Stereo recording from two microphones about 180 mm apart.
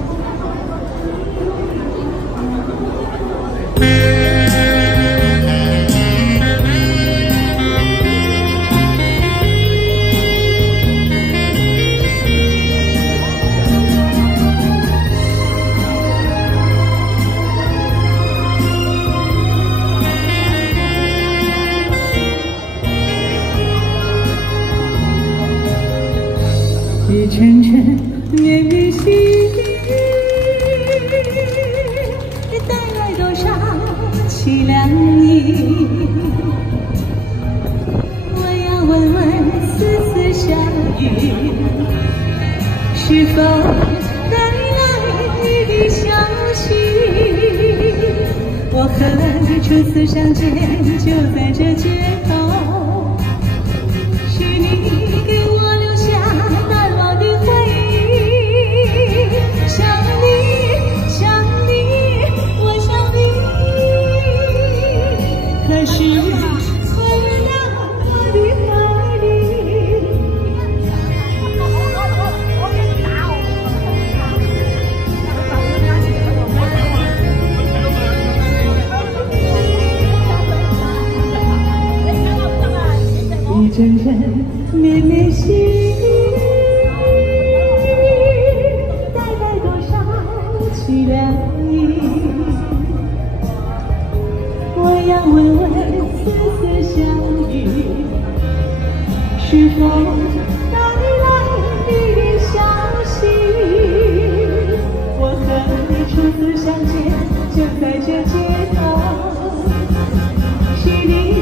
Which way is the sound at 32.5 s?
60° left (ahead or behind).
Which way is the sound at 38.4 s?
60° left (ahead or behind).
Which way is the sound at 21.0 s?
40° left (ahead or behind).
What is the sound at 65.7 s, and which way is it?
Music, 45° left (ahead or behind).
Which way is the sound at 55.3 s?
60° left (ahead or behind).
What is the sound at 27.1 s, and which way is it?
Music, 55° left (ahead or behind).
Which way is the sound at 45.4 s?
60° left (ahead or behind).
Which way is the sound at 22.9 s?
45° left (ahead or behind).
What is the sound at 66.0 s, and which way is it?
Vehicle, 25° left (ahead or behind).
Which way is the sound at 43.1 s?
60° left (ahead or behind).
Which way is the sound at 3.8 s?
50° left (ahead or behind).